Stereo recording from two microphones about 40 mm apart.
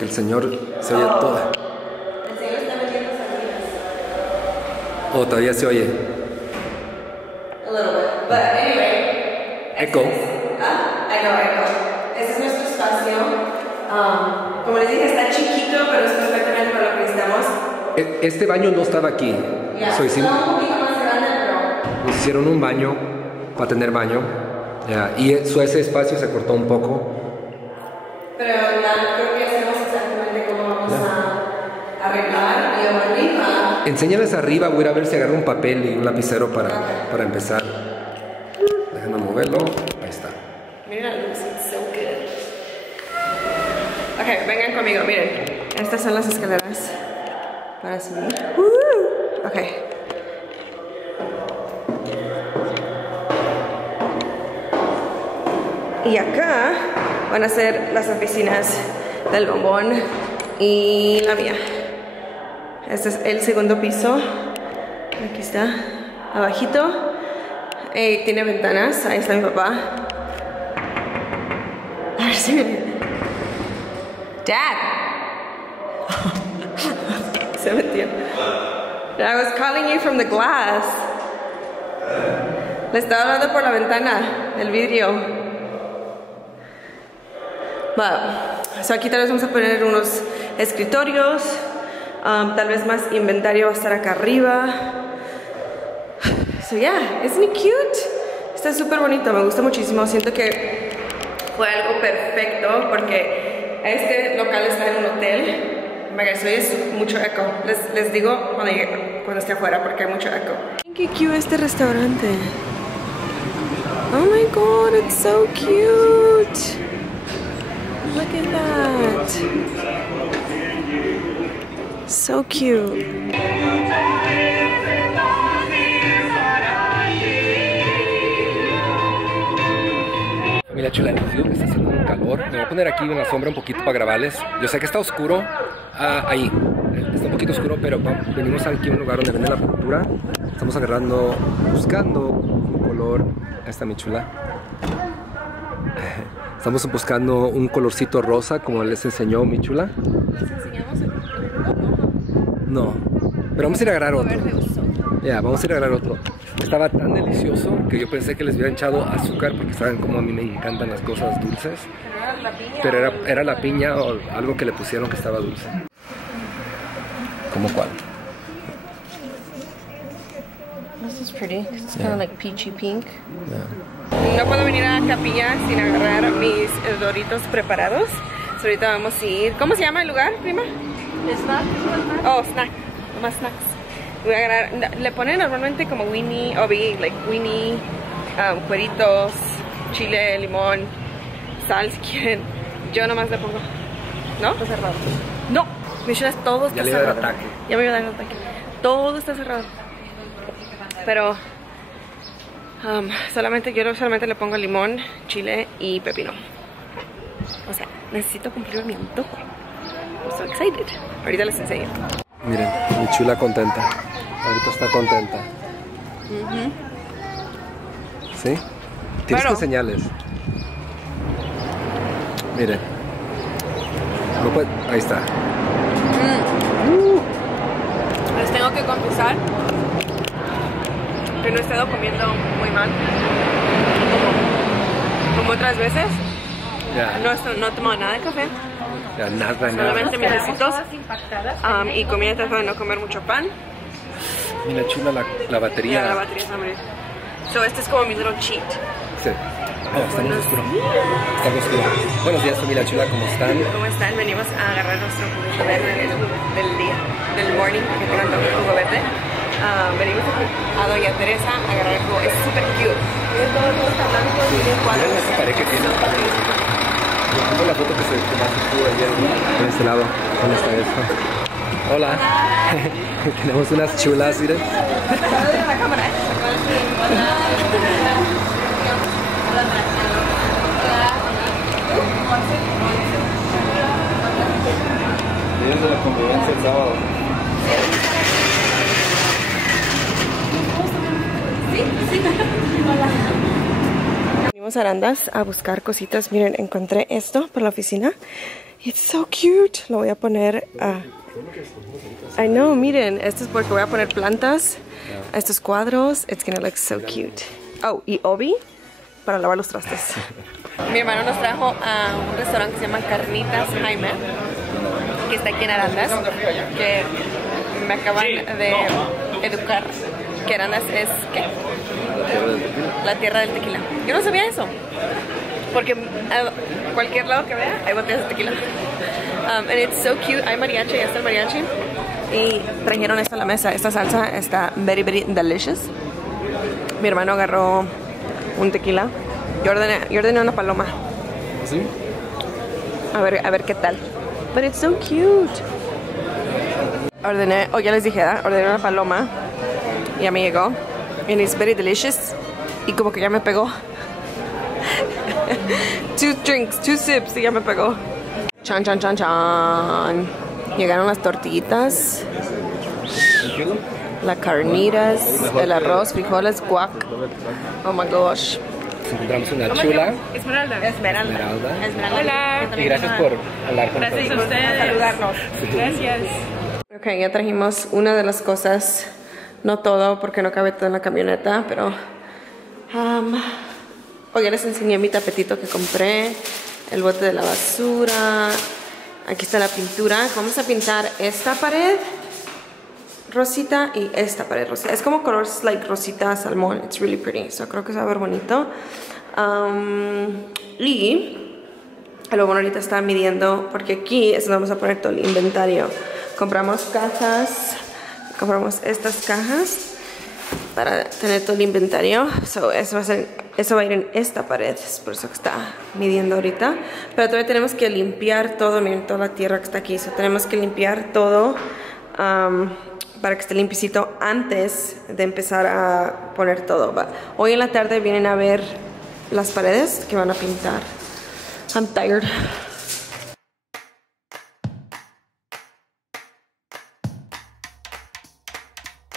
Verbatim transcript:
El señor se oye todo. El señor está metiendo salidas. Oh, todavía se oye. A little bit, but anyway. Echo. Ah, I know, echo. Ese es nuestro espacio. Um, como les dije, está chiquito, pero es perfectamente para lo que necesitamos. Este baño no estaba aquí. Yeah. So hicimos, no, un poquito más grande, pero... Nos hicieron un baño para tener baño. Yeah. Y eso, ese espacio se cortó un poco. Pero la, creo que hacemos exactamente cómo vamos yeah. a arreglar. Y arriba... Enséñales arriba, voy a ir a ver si agarro un papel y un lapicero para, okay. para empezar. Déjenme moverlo. Ahí está. Mira la luz, it's so good. Ok, vengan conmigo, miren. Estas son las escaleras para subir. Uh, ok. Y acá van a ser las oficinas del bombón y la mía. Este es el segundo piso. Aquí está, abajito. Eh, tiene ventanas. Ahí está mi papá. A ver si me... Dad! Se metió. I was calling you from the glass. Le estaba hablando por la ventana del vidrio. But, so aquí tal vez vamos a poner unos escritorios, um, tal vez más inventario va a estar acá arriba. So yeah, isn't it cute? Está súper bonito, me gusta muchísimo. Siento que fue algo perfecto porque este local está en un hotel. Me oye mucho eco. Les, les digo cuando, llegue, cuando esté afuera porque hay mucho eco. Qué cute este restaurante. Oh my god, it's so cute. Look at that. So cute. Familia chula, está haciendo un calor. Me voy a poner aquí en la sombra un poquito para grabarles. Yo sé que está oscuro. Ah, ahí. Está un poquito oscuro, pero vamos, venimos aquí a un lugar donde venden la pintura. Estamos agarrando, buscando un color. Ahí está mi chula. Estamos buscando un colorcito rosa, como les enseñó mi chula. ¿Les enseñamos el rojo? No, pero vamos a ir a agarrar otro. Ya, yeah, vamos a ir a agarrar otro. Estaba tan delicioso que yo pensé que les hubiera echado azúcar, porque saben cómo a mí me encantan las cosas dulces. Pero era la piña, pero era, era la piña o algo que le pusieron que estaba dulce. ¿Cómo cuál? This is pretty. It's yeah. kind of like peachy pink. Yeah. No puedo venir a la capilla sin agarrar mis doritos preparados. So ahorita vamos a ir. ¿Cómo se llama el lugar, prima? Snack. Oh, snack. Más snacks. Voy a agarrar. Le ponen normalmente como weenie, o be like weenie, um, cueritos, chile, limón, sal si quieren. Yo nomás le pongo. ¿No? Está cerrado. No. Michelle, todo está ya cerrado. Ataque. Ya me iba a dar el ataque. Todo está cerrado. Pero um, solamente yo solamente le pongo limón, chile y pepino. O sea, necesito cumplir mi antojo. I'm so excited. Ahorita les enseño. Miren, mi chula contenta. Ahorita está contenta. Uh-huh. ¿Sí? Tienes bueno, que enseñarles. Miren. No puede... Ahí está. Mm. Uh. Les tengo que confesar que no he estado comiendo muy mal. Como, como otras veces. Yeah. No, no he tomado nada de café. Yeah, nada, solamente mis besitos. Um, y comí tratando de no comer mucho pan. Mira, chula la, la batería. Yeah, la batería está muy... So, este es como mi little cheat. Sí. Oh, está muy oscuro. Está muy oscuro. Buenos días, familia chula, ¿cómo están? ¿Cómo están? Venimos a agarrar nuestro jugo verde del, del día, del morning, porque tengo todo el jugo verde. Uh, venimos a Doña Teresa a agarrar el jugo. Es súper cute. Miren todo, todo está blanco, miren cuadros. Miren esa pared que tiene. Tengo la foto que se toma su jugo ayer. De este lado, ¿dónde está esto? Hola. Tenemos unas chulas, miren. La cámara, ¿eh? Días de la convivencia el sábado. Sí, sí. Hola. Venimos a Arandas a buscar cositas. Miren, encontré esto para la oficina. It's so cute. Lo voy a poner a... Uh, I know, miren, esto es porque voy a poner plantas a estos cuadros. It's gonna look so cute. Oh, y Obi para lavar los trastes. Mi hermano nos trajo a un restaurante que se llama Carnitas Jaime, que está aquí en Arandas, que me acaban de educar que Arandas es, ¿qué? La tierra del tequila. Yo no sabía eso, porque a cualquier lado que vea hay botellas de tequila. Um, and it's so cute. Hay mariachi, ya está el mariachi. Y trajeron esto a la mesa. Esta salsa está very, very delicious. Mi hermano agarró un tequila. Yo ordené, yo ordené una paloma. ¿Sí? A ver, a ver qué tal. But it's so cute. Ordené, oh ya les dije, ¿eh? Ordené una paloma. Y ya me llegó. And it's very delicious. Y como que ya me pegó. Two drinks, two sips y ya me pegó. Chan, chan, chan, chan. Llegaron las tortillitas. Las carnitas, el arroz, frijoles, guac. Oh my gosh. Encontramos una chula. Esmeralda. Esmeralda. Esmeralda. Esmeralda. Hola. Y gracias por hablar con nosotros. Gracias a ustedes. Saludarnos. Gracias. Ok, ya trajimos una de las cosas. No todo, porque no cabe todo en la camioneta, pero... Um, oh, ya les enseñé mi tapetito que compré. El bote de la basura. Aquí está la pintura. Vamos a pintar esta pared rosita y esta pared rosita. Es como color like rosita salmón. It's really pretty. So creo que se va a ver bonito. Um, y lo bueno ahorita está midiendo, porque aquí es donde vamos a poner todo el inventario. Compramos cajas. Compramos estas cajas para tener todo el inventario. So, eso, va a ser, eso va a ir en esta pared. Es por eso que está midiendo ahorita. Pero todavía tenemos que limpiar todo. Miren toda la tierra que está aquí. So, tenemos que limpiar todo um, para que esté limpiecito antes de empezar a poner todo. But hoy en la tarde vienen a ver las paredes que van a pintar. I'm tired.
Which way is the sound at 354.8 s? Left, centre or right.
Centre.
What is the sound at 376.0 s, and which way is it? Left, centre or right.
Speech, left.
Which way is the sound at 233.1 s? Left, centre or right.
Left.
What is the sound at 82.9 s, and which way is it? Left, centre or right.
A woman's voice, centre.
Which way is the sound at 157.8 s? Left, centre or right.
Left.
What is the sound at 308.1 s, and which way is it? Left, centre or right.
Speech, left.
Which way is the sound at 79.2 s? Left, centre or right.
Centre.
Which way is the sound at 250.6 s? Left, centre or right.
Centre.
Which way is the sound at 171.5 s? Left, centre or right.
Right.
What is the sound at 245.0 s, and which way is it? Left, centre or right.
Speech, centre.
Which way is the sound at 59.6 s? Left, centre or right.
Centre.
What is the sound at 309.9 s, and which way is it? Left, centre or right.
Speech, centre.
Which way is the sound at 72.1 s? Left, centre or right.
Centre.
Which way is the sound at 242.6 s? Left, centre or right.
Left.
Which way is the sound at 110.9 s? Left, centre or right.
Centre.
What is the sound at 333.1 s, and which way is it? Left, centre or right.
Speech, centre.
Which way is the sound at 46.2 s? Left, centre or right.
Centre.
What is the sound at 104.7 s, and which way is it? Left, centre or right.
A woman's voice, left.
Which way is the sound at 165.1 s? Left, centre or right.
Left.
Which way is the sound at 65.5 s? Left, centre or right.
Centre.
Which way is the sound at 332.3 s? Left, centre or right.
Left.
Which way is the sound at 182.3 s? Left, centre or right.
Right.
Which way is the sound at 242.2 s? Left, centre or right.
Centre.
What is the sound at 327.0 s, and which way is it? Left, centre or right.
Speech, centre.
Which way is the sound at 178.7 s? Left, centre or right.
Centre.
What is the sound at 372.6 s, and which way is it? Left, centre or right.
A woman's voice, left.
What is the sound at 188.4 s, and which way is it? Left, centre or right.
Speech, right.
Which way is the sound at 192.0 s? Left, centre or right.
Right.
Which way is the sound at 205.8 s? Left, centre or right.
Centre.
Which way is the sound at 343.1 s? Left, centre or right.
Centre.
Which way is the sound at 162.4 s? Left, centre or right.
Right.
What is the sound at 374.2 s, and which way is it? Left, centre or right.
Speech, left.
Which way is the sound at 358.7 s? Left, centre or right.
Centre.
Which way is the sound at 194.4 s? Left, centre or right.
Right.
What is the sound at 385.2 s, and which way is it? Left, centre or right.
Speech, centre.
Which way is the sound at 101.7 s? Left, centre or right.
Centre.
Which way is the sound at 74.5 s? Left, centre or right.
Centre.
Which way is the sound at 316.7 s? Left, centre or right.
Left.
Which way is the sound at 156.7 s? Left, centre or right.
Left.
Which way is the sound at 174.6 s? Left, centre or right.
Centre.